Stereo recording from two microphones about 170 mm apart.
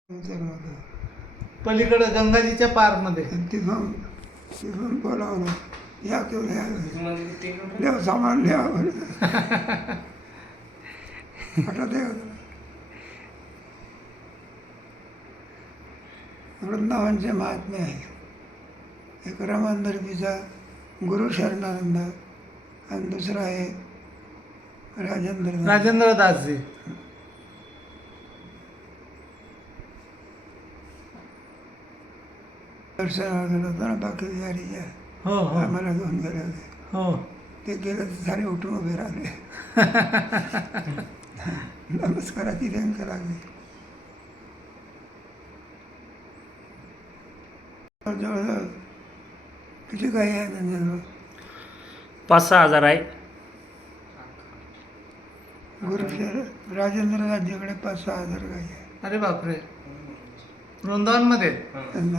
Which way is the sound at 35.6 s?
Centre (ahead or behind).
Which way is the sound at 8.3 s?
Centre (ahead or behind).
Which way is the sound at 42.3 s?
Centre (ahead or behind).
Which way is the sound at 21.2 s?
5° right (ahead or behind).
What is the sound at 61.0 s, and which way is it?
Speech, 5° right (ahead or behind).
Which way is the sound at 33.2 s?
5° right (ahead or behind).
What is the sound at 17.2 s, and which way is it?
A man's voice, 10° right (ahead or behind).